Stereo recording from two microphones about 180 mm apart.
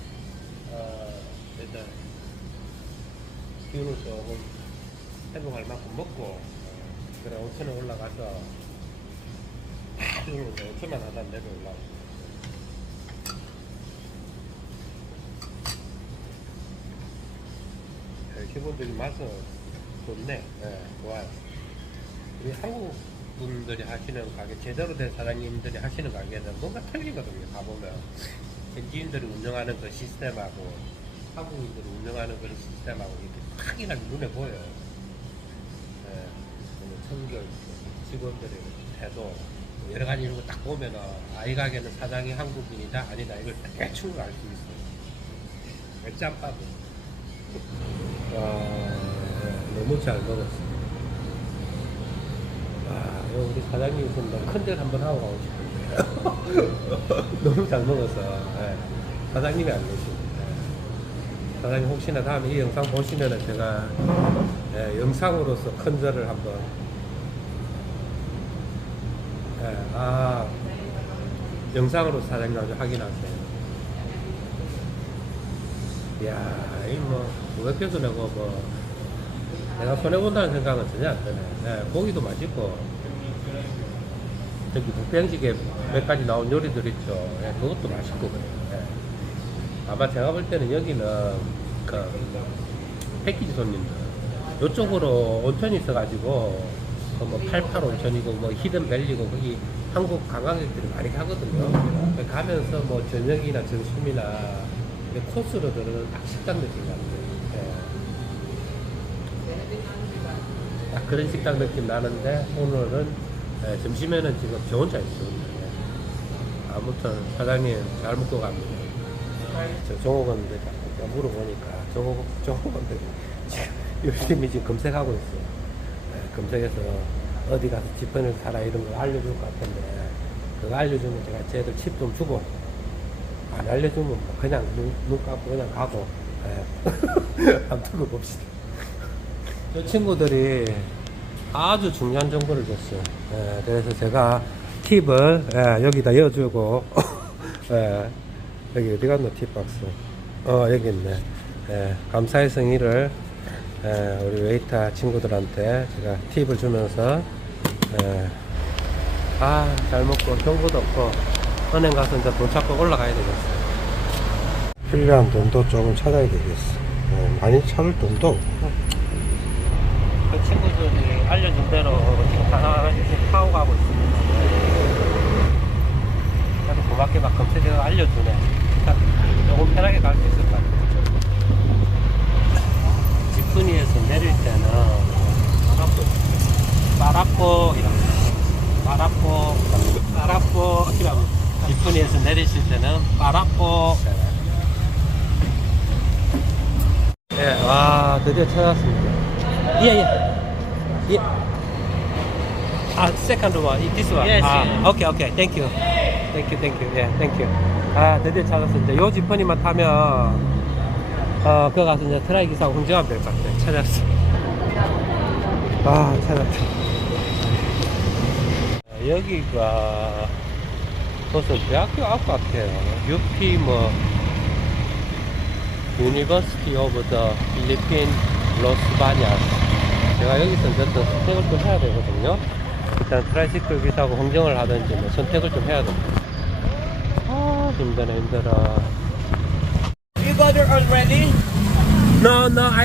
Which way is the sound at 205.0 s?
15° right (ahead or behind).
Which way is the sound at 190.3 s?
5° left (ahead or behind).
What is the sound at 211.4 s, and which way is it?
Speech, 15° right (ahead or behind).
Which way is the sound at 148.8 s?
5° right (ahead or behind).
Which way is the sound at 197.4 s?
5° right (ahead or behind).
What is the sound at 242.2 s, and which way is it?
Speech, 10° left (ahead or behind).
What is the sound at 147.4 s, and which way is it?
Honk, 5° right (ahead or behind).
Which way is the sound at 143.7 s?
15° right (ahead or behind).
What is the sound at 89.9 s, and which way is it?
Speech, centre (ahead or behind).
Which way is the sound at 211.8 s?
35° right (ahead or behind).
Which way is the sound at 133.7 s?
10° left (ahead or behind).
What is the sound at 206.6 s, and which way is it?
Speech, 20° right (ahead or behind).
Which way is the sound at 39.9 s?
5° left (ahead or behind).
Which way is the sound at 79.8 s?
5° right (ahead or behind).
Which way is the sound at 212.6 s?
20° right (ahead or behind).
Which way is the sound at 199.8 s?
25° right (ahead or behind).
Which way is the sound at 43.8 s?
Centre (ahead or behind).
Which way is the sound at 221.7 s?
15° right (ahead or behind).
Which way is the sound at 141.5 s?
5° right (ahead or behind).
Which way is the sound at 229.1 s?
Centre (ahead or behind).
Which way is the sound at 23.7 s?
5° left (ahead or behind).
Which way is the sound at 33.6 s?
5° left (ahead or behind).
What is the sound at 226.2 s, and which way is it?
Speech, 25° right (ahead or behind).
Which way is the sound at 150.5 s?
10° right (ahead or behind).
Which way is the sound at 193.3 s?
Centre (ahead or behind).